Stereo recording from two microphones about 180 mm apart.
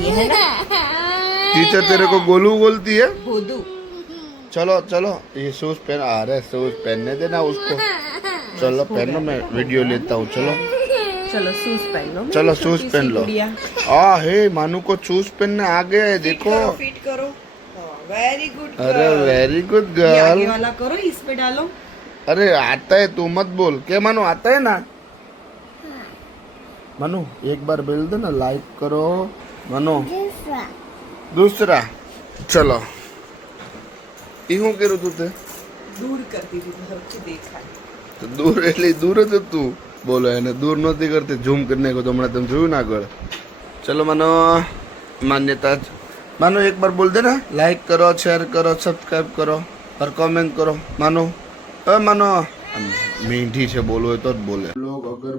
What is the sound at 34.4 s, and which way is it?
A man's voice, 5° left (ahead or behind).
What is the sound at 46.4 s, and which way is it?
A man's voice, 15° right (ahead or behind).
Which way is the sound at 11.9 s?
5° left (ahead or behind).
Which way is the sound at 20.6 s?
45° left (ahead or behind).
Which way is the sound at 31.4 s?
15° right (ahead or behind).